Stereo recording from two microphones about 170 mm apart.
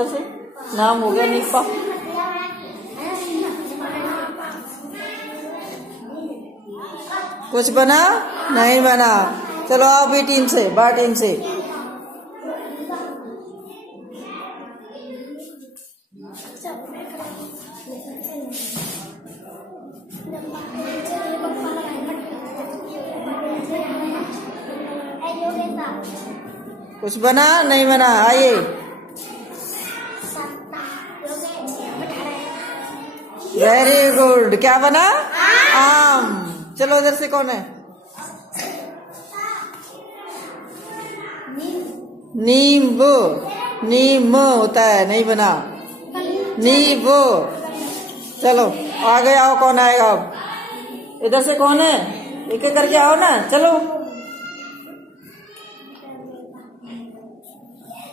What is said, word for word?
नाम हो गया निपा। कुछ बना नहीं बना। चलो आओ बी टीम से, बा टीम से। कुछ बना नहीं बना। आइए वेरी गुड। क्या बना? आम। चलो उधर से कौन है? नींबू। नींबू होता है, नहीं बना। नींबू। चलो आगे आओ, कौन आएगा अब? इधर से कौन है? एक एक करके आओ ना। चलो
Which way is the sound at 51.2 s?
10° right (ahead or behind).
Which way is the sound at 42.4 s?
20° right (ahead or behind).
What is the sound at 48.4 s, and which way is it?
A man's voice, 20° right (ahead or behind).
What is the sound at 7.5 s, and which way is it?
A man's voice, 20° right (ahead or behind).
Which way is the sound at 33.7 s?
20° right (ahead or behind).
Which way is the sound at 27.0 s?
20° right (ahead or behind).